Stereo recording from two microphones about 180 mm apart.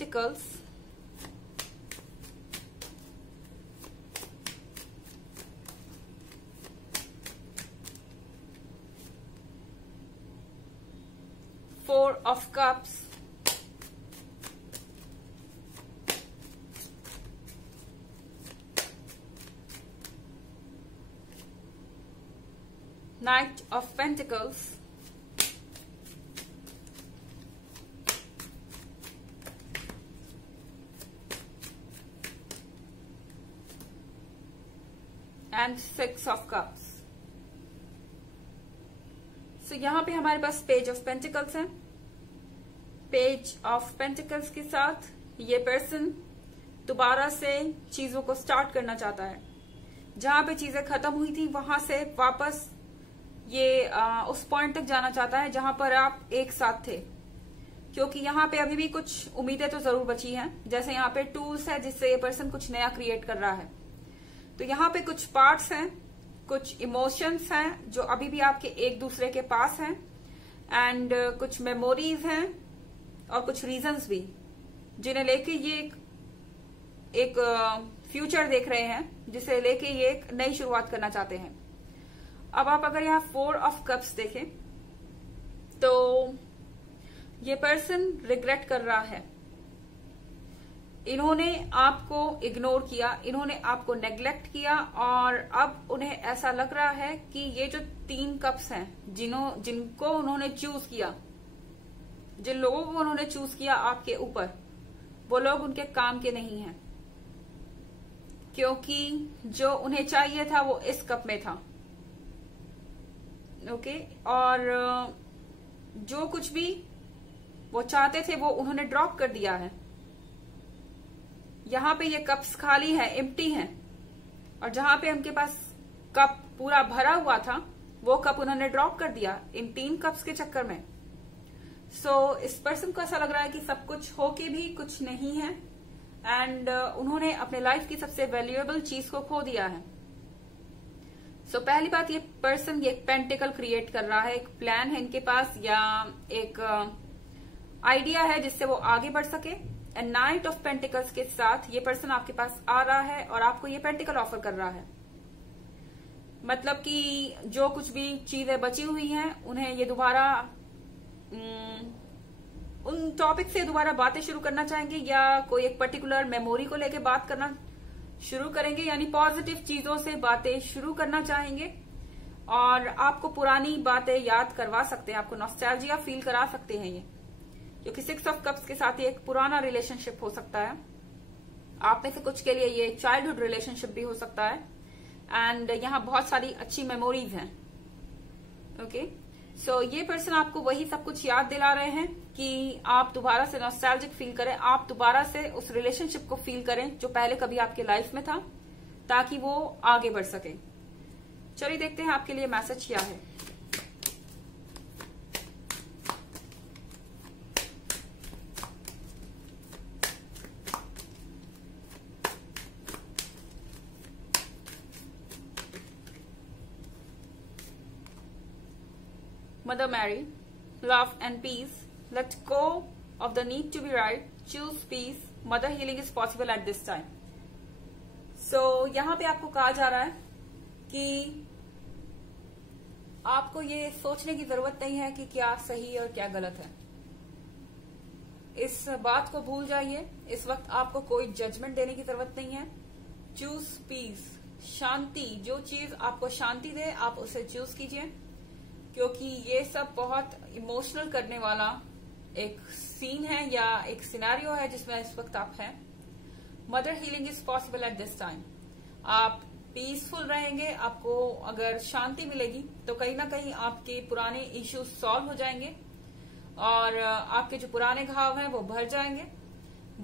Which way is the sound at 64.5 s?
Centre (ahead or behind).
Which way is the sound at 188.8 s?
5° right (ahead or behind).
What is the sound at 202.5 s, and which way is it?
A woman's voice, centre (ahead or behind).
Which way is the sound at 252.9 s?
25° right (ahead or behind).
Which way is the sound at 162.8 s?
5° right (ahead or behind).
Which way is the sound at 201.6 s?
5° right (ahead or behind).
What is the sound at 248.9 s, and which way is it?
A woman's voice, 20° right (ahead or behind).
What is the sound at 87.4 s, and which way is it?
A woman's voice, 5° right (ahead or behind).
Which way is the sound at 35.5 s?
5° right (ahead or behind).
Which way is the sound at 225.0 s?
5° right (ahead or behind).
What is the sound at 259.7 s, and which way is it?
A woman's voice, 20° right (ahead or behind).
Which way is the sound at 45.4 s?
5° right (ahead or behind).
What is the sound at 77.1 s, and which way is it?
A woman's voice, centre (ahead or behind).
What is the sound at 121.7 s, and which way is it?
A woman's voice, 5° right (ahead or behind).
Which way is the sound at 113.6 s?
5° right (ahead or behind).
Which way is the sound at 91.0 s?
5° right (ahead or behind).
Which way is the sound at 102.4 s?
5° right (ahead or behind).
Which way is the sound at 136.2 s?
15° right (ahead or behind).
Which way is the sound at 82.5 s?
5° right (ahead or behind).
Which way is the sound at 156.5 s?
5° right (ahead or behind).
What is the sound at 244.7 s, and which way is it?
A woman's voice, 25° right (ahead or behind).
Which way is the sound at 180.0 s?
10° right (ahead or behind).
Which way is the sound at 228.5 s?
15° right (ahead or behind).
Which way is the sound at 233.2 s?
25° right (ahead or behind).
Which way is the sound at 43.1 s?
5° right (ahead or behind).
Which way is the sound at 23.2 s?
Centre (ahead or behind).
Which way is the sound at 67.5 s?
5° right (ahead or behind).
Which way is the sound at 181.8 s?
5° right (ahead or behind).